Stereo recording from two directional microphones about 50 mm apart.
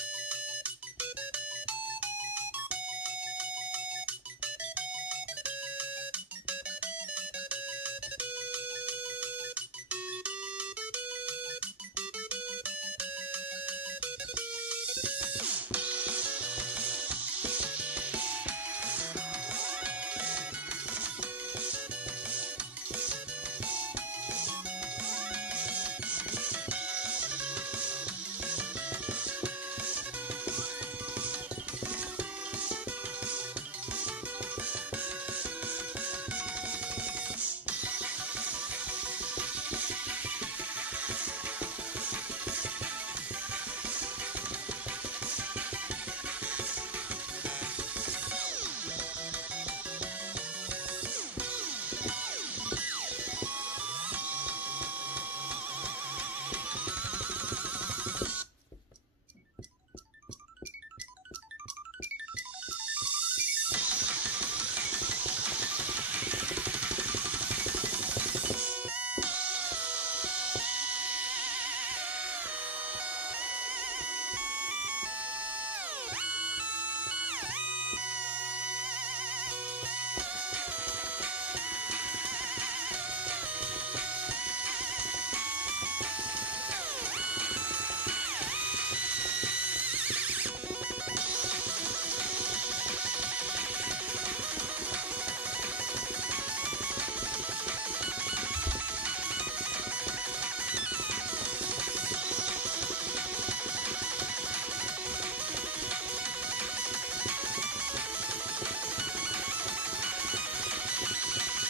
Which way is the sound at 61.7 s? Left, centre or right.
Right.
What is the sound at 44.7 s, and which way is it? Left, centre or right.
Music, right.